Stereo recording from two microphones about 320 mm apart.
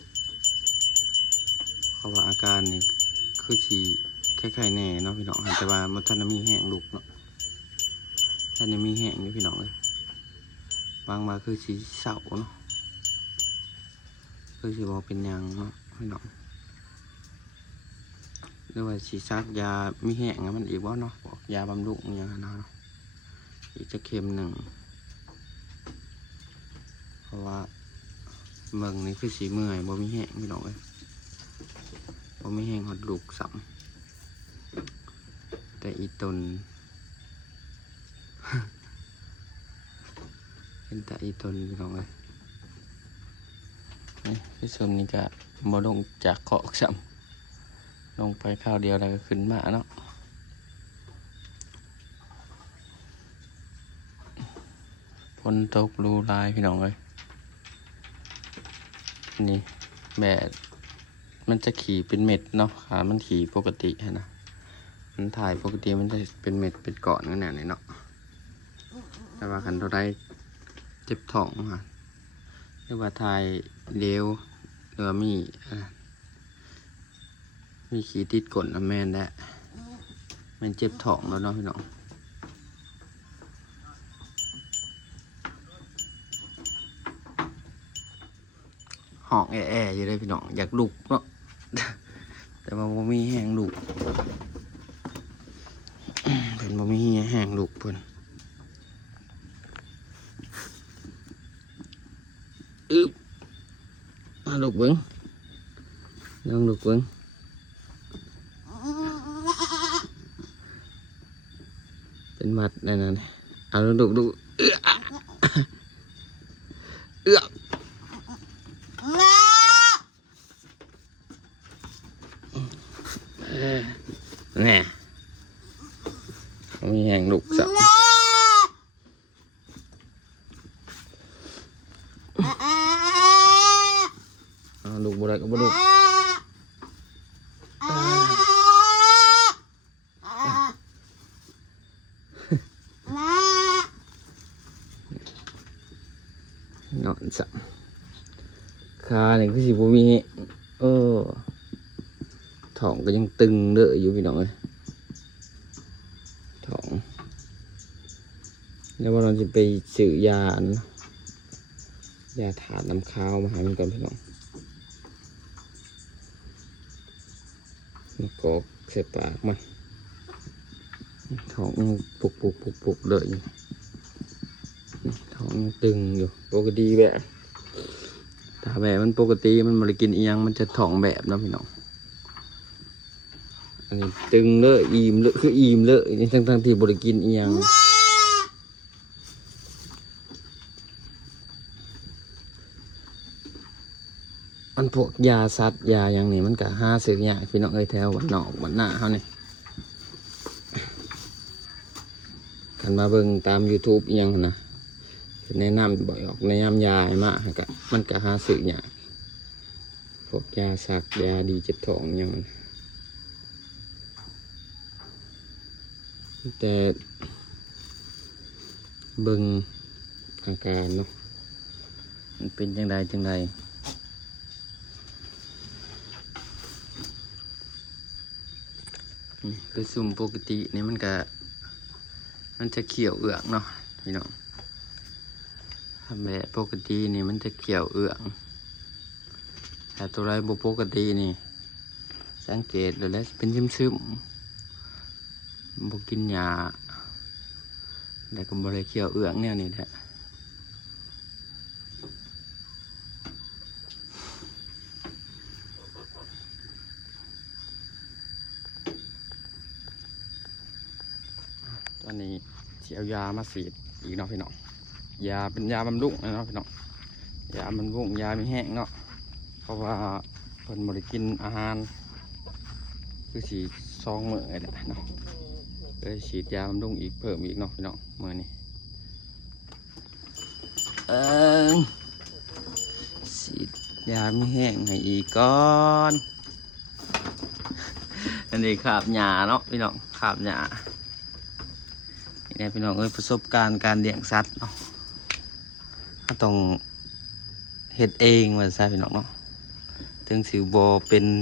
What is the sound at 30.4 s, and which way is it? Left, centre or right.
Speech, left.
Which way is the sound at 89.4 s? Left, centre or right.
Centre.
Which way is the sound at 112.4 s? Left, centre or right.
Centre.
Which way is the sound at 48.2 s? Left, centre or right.
Left.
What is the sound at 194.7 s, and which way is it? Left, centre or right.
Speech, centre.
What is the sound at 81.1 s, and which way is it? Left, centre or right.
Speech, left.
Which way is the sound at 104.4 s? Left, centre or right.
Centre.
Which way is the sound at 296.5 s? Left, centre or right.
Left.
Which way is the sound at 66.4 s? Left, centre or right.
Centre.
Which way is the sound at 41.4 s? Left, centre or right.
Left.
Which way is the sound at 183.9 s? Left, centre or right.
Right.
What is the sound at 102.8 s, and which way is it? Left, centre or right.
Throat clearing, centre.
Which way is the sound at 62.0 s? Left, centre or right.
Left.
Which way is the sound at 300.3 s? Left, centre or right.
Left.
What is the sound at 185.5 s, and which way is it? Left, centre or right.
Speech, centre.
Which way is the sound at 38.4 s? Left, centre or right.
Centre.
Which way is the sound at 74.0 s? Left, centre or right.
Centre.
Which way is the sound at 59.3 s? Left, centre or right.
Left.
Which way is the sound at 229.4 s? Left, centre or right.
Centre.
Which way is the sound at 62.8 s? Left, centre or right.
Left.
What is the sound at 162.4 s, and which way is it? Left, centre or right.
Speech, right.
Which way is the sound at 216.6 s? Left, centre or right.
Centre.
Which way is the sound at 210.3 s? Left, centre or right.
Right.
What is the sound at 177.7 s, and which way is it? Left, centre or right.
Dog, centre.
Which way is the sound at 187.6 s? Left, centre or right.
Right.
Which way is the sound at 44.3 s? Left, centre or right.
Left.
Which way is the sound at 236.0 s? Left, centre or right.
Centre.